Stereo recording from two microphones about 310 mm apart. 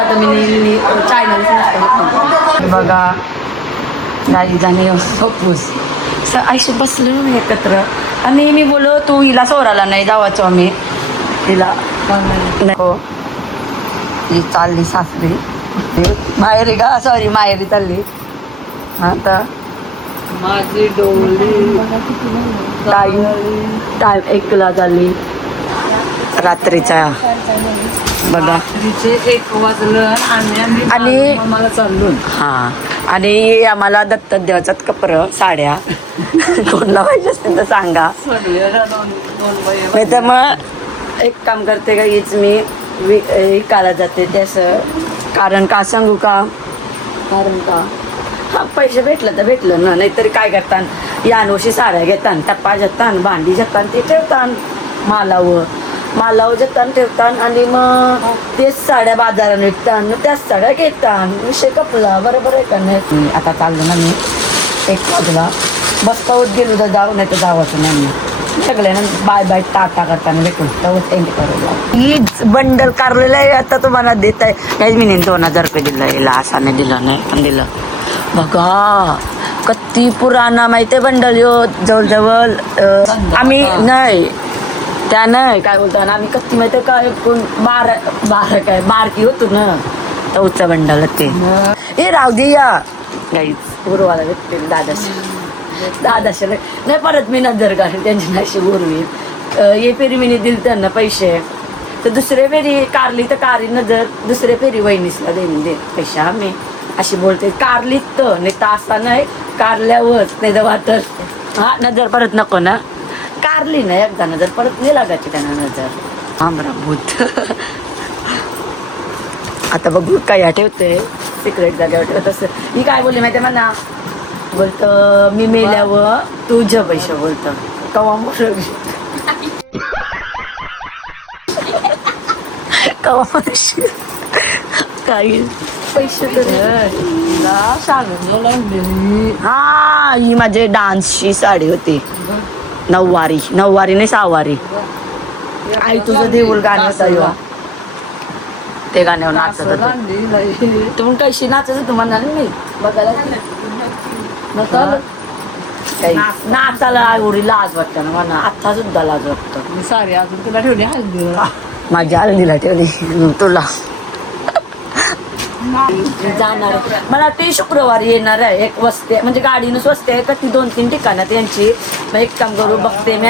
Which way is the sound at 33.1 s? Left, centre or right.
Centre.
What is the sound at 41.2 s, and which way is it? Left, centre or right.
Speech, left.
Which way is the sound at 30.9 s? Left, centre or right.
Centre.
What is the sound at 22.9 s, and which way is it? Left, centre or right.
A woman's voice, centre.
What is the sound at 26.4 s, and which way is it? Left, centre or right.
Speech, centre.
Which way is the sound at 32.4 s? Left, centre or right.
Centre.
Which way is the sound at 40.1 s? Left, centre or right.
Centre.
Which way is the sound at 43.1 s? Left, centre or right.
Centre.